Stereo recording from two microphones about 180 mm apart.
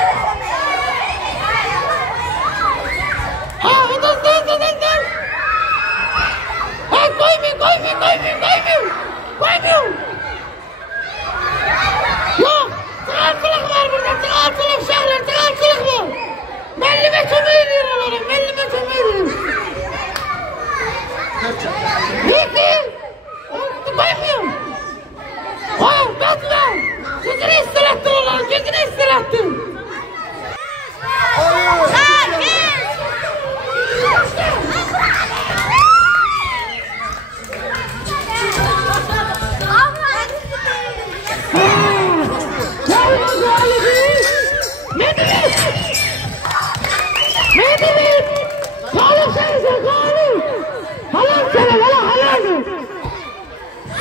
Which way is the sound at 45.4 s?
15° left (ahead or behind).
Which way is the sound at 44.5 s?
35° left (ahead or behind).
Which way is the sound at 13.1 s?
10° right (ahead or behind).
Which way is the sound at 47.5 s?
20° left (ahead or behind).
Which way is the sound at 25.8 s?
25° right (ahead or behind).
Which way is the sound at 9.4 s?
10° right (ahead or behind).